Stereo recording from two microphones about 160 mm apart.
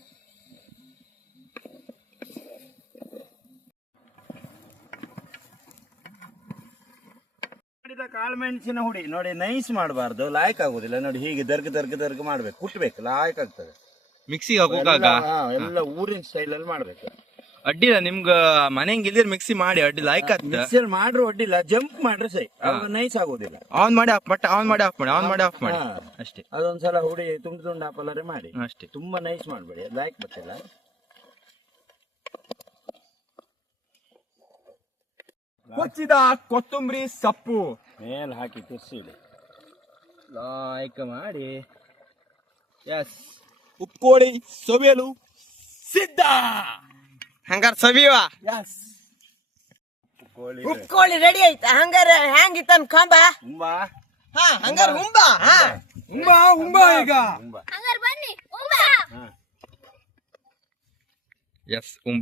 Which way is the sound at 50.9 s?
35° left (ahead or behind).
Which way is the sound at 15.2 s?
25° right (ahead or behind).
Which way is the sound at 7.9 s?
Centre (ahead or behind).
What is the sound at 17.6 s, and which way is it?
Speech, centre (ahead or behind).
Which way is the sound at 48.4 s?
15° right (ahead or behind).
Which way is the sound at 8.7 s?
10° left (ahead or behind).